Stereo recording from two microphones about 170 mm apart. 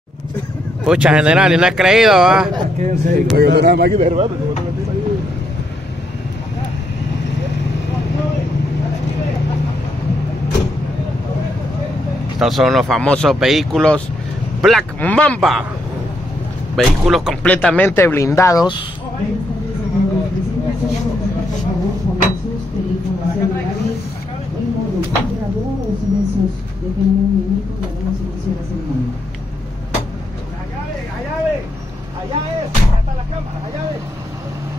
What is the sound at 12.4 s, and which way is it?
Speech, centre (ahead or behind).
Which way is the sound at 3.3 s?
80° right.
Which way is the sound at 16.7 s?
Centre (ahead or behind).